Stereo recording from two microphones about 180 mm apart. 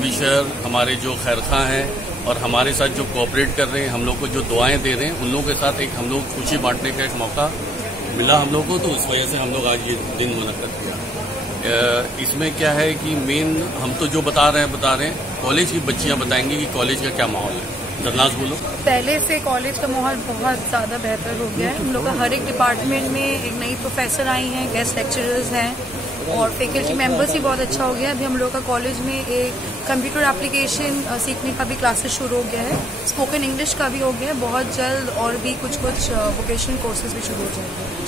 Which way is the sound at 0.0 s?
Centre (ahead or behind).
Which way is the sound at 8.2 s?
20° right (ahead or behind).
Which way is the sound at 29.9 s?
Centre (ahead or behind).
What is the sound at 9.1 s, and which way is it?
Speech, 35° right (ahead or behind).